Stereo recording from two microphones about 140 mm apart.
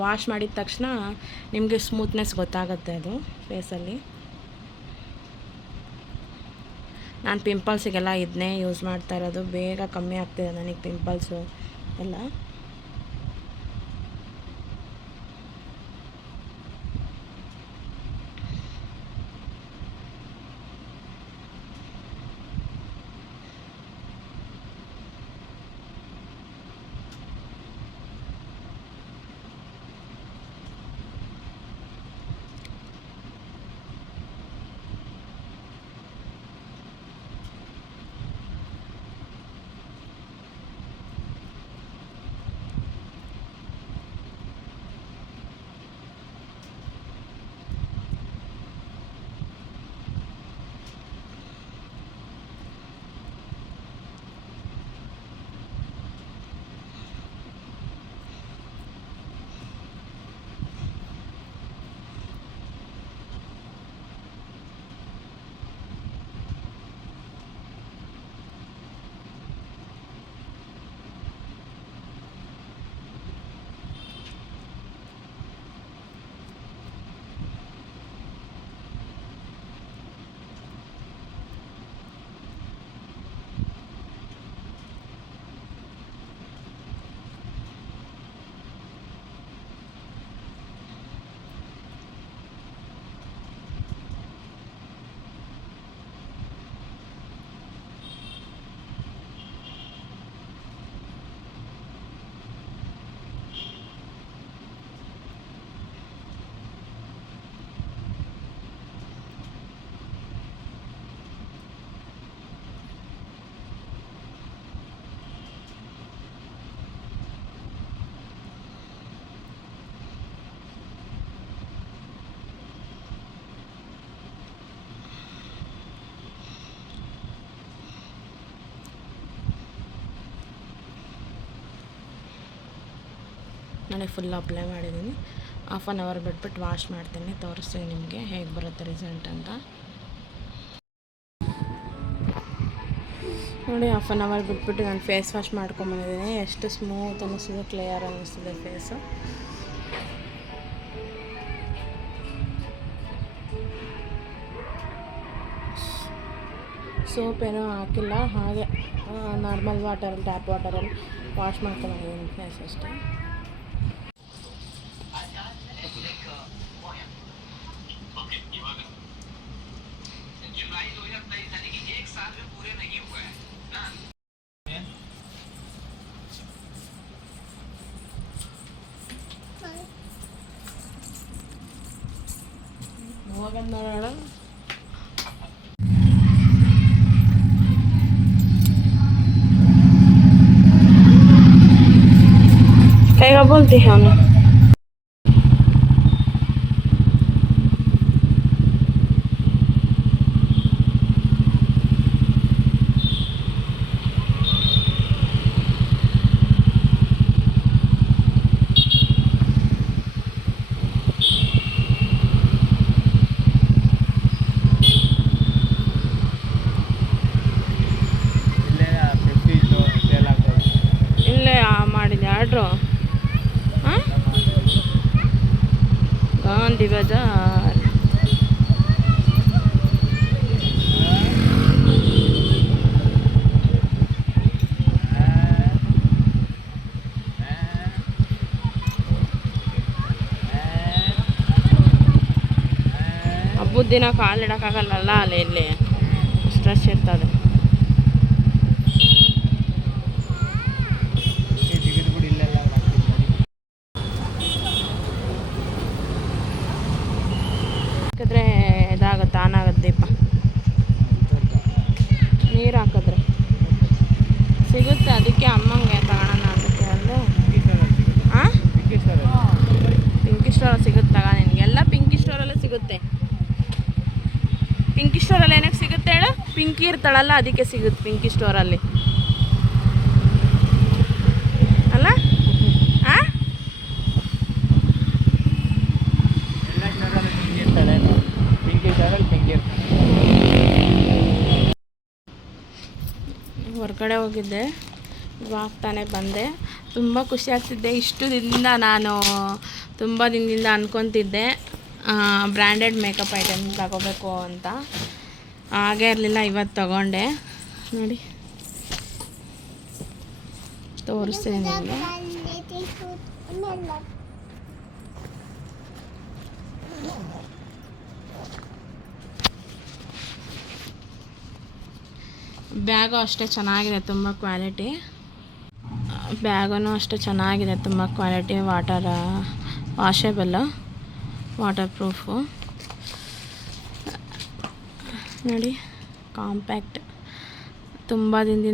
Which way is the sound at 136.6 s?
10° right (ahead or behind).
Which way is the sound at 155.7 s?
25° right (ahead or behind).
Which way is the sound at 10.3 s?
10° left (ahead or behind).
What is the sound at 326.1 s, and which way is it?
A woman's voice, 5° right (ahead or behind).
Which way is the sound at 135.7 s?
Centre (ahead or behind).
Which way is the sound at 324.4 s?
10° left (ahead or behind).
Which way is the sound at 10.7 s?
10° right (ahead or behind).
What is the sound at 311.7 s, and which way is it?
Child singing, 20° right (ahead or behind).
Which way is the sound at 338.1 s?
Centre (ahead or behind).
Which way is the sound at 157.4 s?
25° right (ahead or behind).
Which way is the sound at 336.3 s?
Centre (ahead or behind).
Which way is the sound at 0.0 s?
5° right (ahead or behind).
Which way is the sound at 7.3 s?
Centre (ahead or behind).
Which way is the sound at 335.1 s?
5° left (ahead or behind).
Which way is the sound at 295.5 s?
10° left (ahead or behind).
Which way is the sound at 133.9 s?
10° right (ahead or behind).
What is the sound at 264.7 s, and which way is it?
Vehicle, 30° right (ahead or behind).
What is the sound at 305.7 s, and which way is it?
Speech, 5° left (ahead or behind).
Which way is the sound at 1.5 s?
5° left (ahead or behind).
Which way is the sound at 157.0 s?
40° right (ahead or behind).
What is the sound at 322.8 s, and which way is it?
A woman's voice, 50° left (ahead or behind).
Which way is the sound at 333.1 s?
Centre (ahead or behind).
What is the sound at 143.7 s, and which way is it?
A woman's voice, 25° right (ahead or behind).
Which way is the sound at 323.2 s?
35° left (ahead or behind).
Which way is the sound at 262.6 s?
30° right (ahead or behind).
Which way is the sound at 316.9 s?
40° right (ahead or behind).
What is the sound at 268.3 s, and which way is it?
Vehicle, 10° right (ahead or behind).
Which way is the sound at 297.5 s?
20° left (ahead or behind).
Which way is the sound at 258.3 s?
5° right (ahead or behind).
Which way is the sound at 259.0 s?
20° right (ahead or behind).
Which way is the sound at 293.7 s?
Centre (ahead or behind).